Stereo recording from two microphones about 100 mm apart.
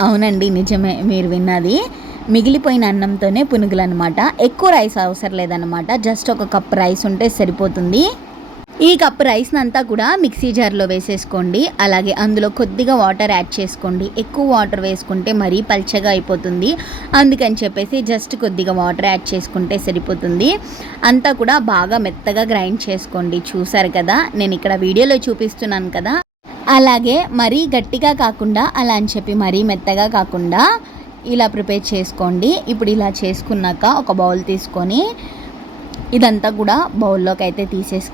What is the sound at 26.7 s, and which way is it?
A woman's voice, 50° right (ahead or behind).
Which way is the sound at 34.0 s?
35° right (ahead or behind).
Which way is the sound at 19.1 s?
60° right (ahead or behind).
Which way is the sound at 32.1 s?
45° right (ahead or behind).